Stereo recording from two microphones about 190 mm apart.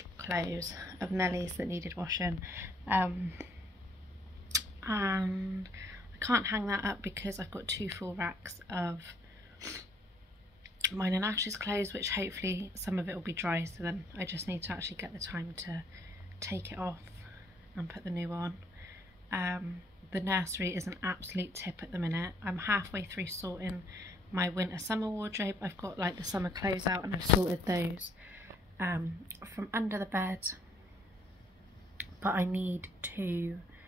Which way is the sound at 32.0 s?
10° right (ahead or behind).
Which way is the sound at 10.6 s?
15° right (ahead or behind).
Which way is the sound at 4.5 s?
15° right (ahead or behind).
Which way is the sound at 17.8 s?
15° right (ahead or behind).